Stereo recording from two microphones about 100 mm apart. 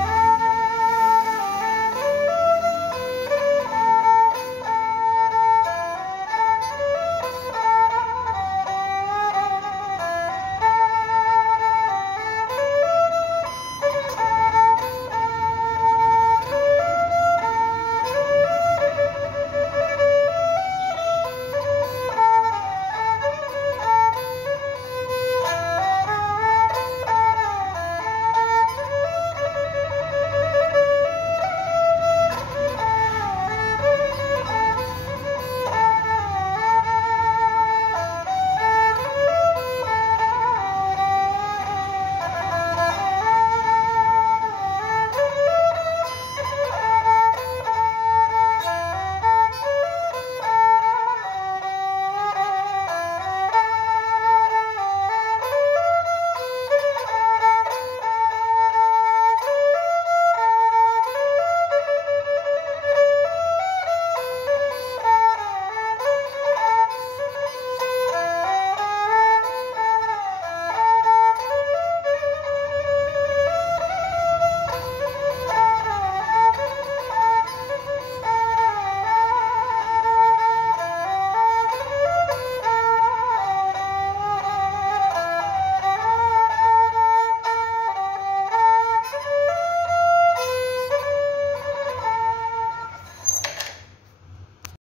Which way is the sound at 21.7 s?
35° left (ahead or behind).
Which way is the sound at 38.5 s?
35° left (ahead or behind).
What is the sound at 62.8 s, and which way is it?
Music, 35° left (ahead or behind).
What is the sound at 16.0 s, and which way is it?
Music, 35° left (ahead or behind).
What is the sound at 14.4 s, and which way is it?
Music, 35° left (ahead or behind).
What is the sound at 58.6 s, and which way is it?
Music, 35° left (ahead or behind).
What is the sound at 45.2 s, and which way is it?
Music, 35° left (ahead or behind).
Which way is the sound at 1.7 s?
35° left (ahead or behind).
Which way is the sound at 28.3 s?
35° left (ahead or behind).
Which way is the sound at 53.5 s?
35° left (ahead or behind).